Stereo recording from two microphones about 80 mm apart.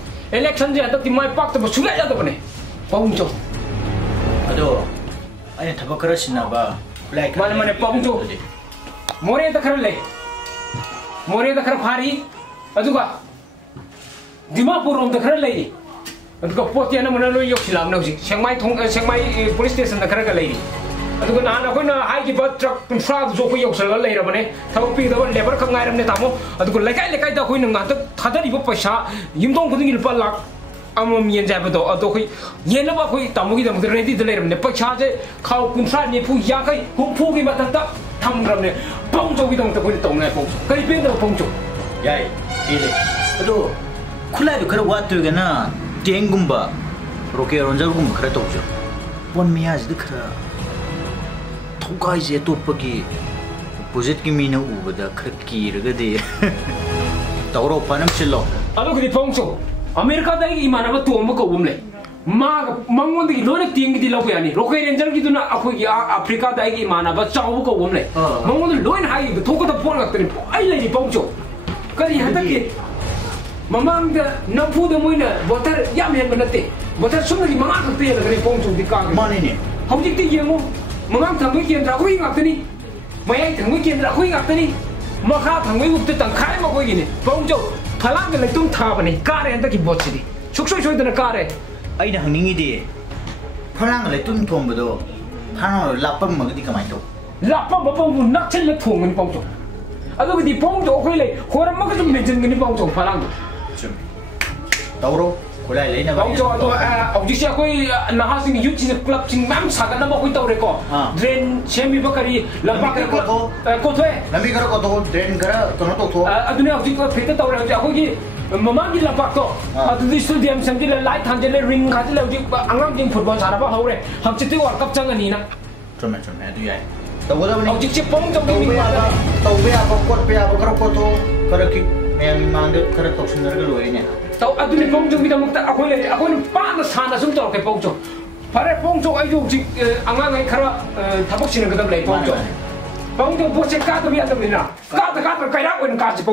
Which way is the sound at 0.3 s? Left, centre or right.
Centre.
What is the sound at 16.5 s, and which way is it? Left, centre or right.
Speech, centre.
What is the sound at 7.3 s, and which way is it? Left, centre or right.
A man's voice, left.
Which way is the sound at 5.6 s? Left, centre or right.
Centre.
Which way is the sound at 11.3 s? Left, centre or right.
Centre.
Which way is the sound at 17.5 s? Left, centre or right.
Centre.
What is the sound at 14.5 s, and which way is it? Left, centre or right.
A woman's voice, centre.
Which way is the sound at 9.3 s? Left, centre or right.
Centre.